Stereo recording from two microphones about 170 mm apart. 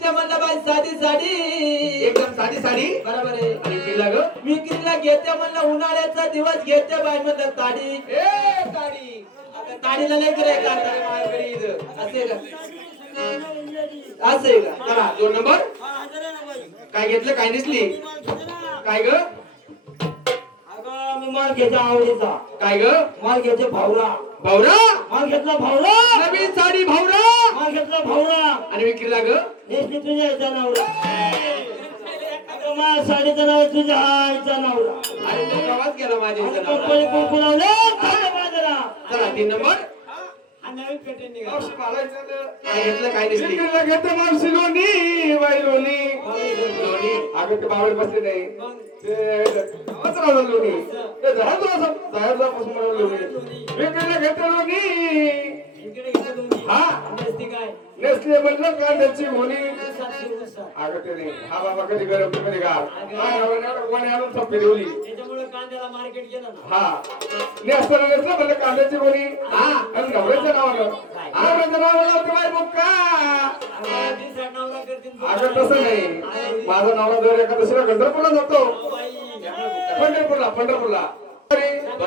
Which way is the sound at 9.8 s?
60° left (ahead or behind).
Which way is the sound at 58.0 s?
60° left (ahead or behind).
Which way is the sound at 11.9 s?
60° left (ahead or behind).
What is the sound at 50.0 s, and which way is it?
Speech, 60° left (ahead or behind).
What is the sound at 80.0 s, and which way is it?
A man's voice, 60° left (ahead or behind).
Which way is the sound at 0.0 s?
60° left (ahead or behind).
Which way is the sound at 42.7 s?
60° left (ahead or behind).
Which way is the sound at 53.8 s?
65° left (ahead or behind).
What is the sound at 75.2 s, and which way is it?
A man's voice, 65° left (ahead or behind).